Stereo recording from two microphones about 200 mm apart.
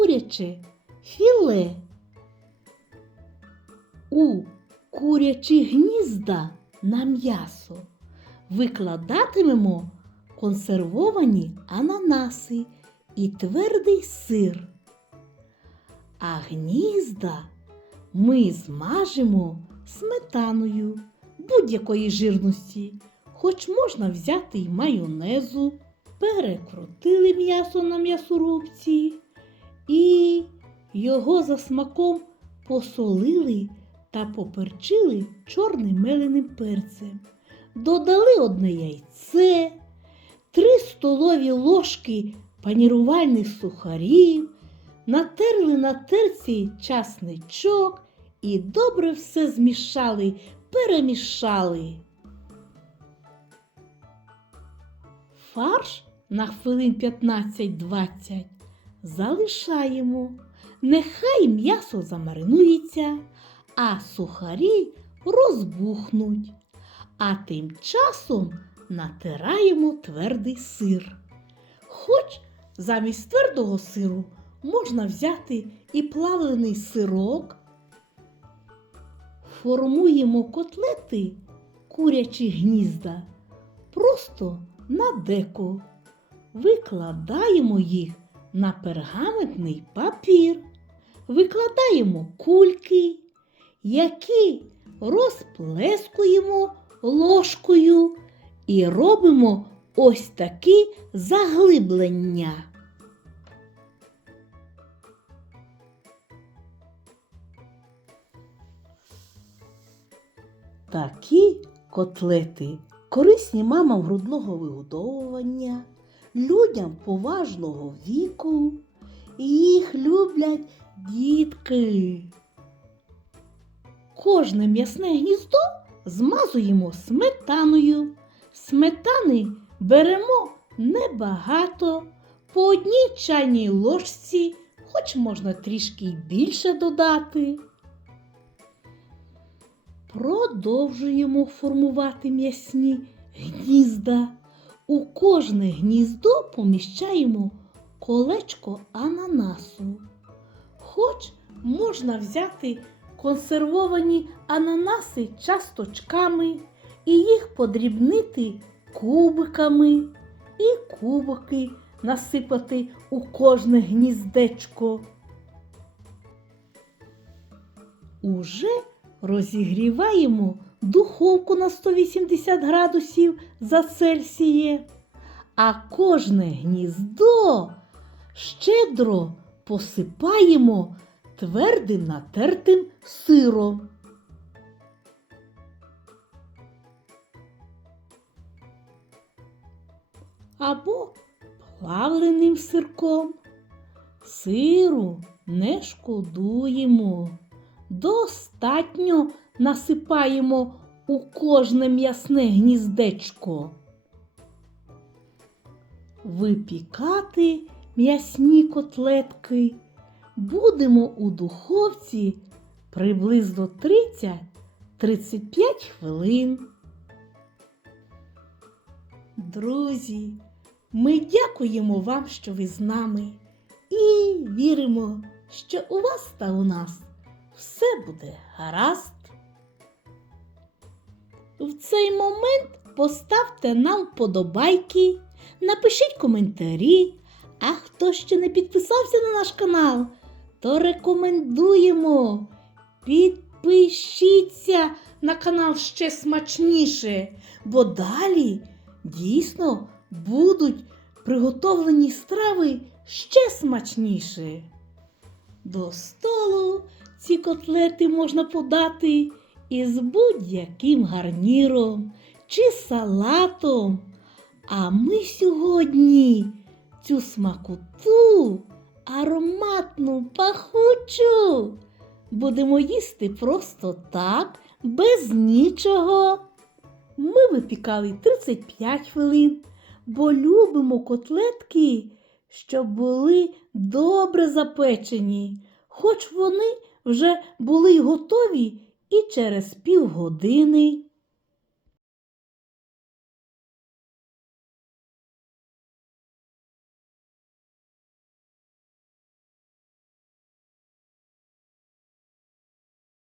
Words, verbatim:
куряче філе. У курячі гнізда на м'ясо викладатимемо консервовані ананаси і твердий сир. А гнізда ми змажемо сметаною будь-якої жирності, хоч можна взяти й майонезу. Перекрутили м'ясо на м'ясорубці і його за смаком посолили та поперчили чорним меленим перцем. Додали одне яйце, три столові ложки панірувальних сухарів, натерли на терці часничок і добре все змішали, перемішали. Фарш на хвилин п'ятнадцять-двадцять залишаємо. Нехай м'ясо замаринується, а сухарі розбухнуть. А тим часом натираємо твердий сир. Хоч замість твердого сиру можна взяти і плавлений сирок. Формуємо котлети курячі гнізда просто на деко. Викладаємо їх на пергаментний папір. Викладаємо кульки, які розплескуємо ложкою і робимо ось такі заглиблення. Такі котлети корисні мамам грудного вигодовування, людям поважного віку. Їх люблять дітки. Кожне м'ясне гніздо змазуємо сметаною. Сметани беремо небагато, по одній чайній ложці, хоч можна трішки більше додати. Продовжуємо формувати м'ясні гнізда. У кожне гніздо поміщаємо колечко ананасу. Хоч можна взяти консервовані ананаси часточками і їх подрібнити кубиками, і кубики насипати у кожне гніздечко. Уже розігріваємо духовку на сто вісімдесят градусів за Цельсієм, а кожне гніздо щедро посипаємо твердим натертим сиром. Або плавленим сирком. Сиру не шкодуємо. Достатньо насипаємо у кожне м'ясне гніздечко. Випікати м'ясні котлетки будемо у духовці приблизно тридцять - тридцять п'ять хвилин. Друзі, ми дякуємо вам, що ви з нами, і віримо, що у вас та у нас все буде гаразд. В цей момент поставте нам вподобайки, напишіть коментарі, а хто ще не підписався на наш канал, то рекомендуємо, підпишіться на канал ще смачніше, бо далі дійсно будуть приготовлені страви ще смачніше. До столу ці котлети можна подати із будь-яким гарніром чи салатом. А ми сьогодні цю смакоту, ароматну, пахучу, будемо їсти просто так, без нічого. Ми випікали тридцять п'ять хвилин, бо любимо котлетки, щоб були добре запечені, хоч вони вже були й готові і через півгодини.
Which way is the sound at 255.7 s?
35° right (ahead or behind).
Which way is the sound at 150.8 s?
30° right (ahead or behind).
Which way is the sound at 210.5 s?
25° right (ahead or behind).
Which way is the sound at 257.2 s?
30° right (ahead or behind).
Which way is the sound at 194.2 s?
30° right (ahead or behind).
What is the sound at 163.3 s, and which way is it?
A woman's voice, 20° right (ahead or behind).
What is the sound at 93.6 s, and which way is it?
A child's voice, 35° right (ahead or behind).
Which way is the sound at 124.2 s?
30° right (ahead or behind).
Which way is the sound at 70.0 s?
30° right (ahead or behind).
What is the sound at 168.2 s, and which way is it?
A woman's voice, 30° right (ahead or behind).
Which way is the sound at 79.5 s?
35° right (ahead or behind).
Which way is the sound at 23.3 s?
30° right (ahead or behind).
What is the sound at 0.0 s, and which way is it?
A woman's voice, 25° right (ahead or behind).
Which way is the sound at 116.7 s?
20° right (ahead or behind).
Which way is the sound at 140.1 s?
30° right (ahead or behind).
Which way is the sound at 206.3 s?
30° right (ahead or behind).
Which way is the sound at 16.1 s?
30° right (ahead or behind).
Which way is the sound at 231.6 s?
30° right (ahead or behind).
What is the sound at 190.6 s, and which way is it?
Speech, 30° right (ahead or behind).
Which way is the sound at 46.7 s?
35° right (ahead or behind).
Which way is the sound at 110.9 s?
25° right (ahead or behind).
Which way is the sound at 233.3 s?
30° right (ahead or behind).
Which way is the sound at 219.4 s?
30° right (ahead or behind).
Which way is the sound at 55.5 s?
30° right (ahead or behind).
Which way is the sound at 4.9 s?
30° right (ahead or behind).